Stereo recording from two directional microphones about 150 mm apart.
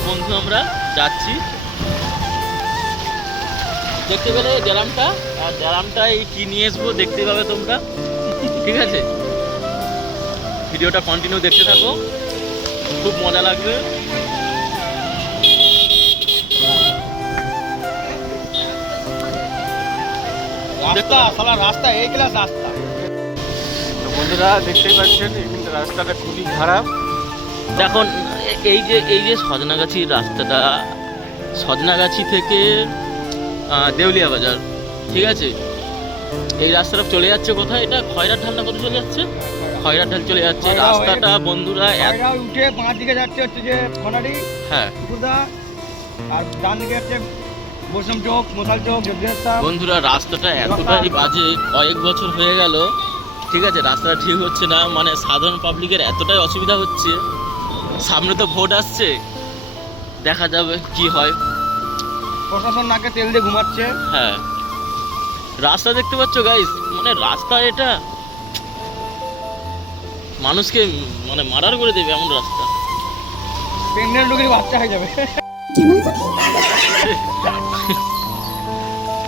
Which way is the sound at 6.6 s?
5° left (ahead or behind).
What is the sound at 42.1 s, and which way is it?
Speech, 80° left.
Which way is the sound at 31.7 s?
25° left (ahead or behind).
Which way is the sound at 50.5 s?
15° right (ahead or behind).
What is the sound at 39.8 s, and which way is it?
Speech, 25° left (ahead or behind).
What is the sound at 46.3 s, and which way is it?
Speech, 55° left (ahead or behind).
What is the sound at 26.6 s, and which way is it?
Speech, 5° right (ahead or behind).